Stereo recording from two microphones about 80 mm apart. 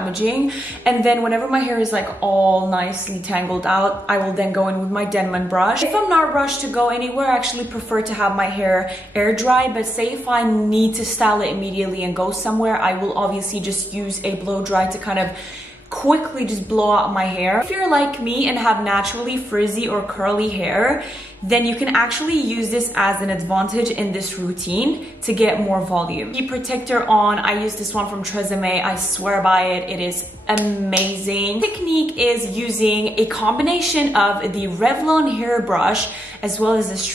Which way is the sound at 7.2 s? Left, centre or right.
Centre.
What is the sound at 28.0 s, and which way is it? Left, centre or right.
A woman's voice, centre.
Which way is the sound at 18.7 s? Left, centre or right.
Centre.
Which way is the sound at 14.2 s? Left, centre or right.
Centre.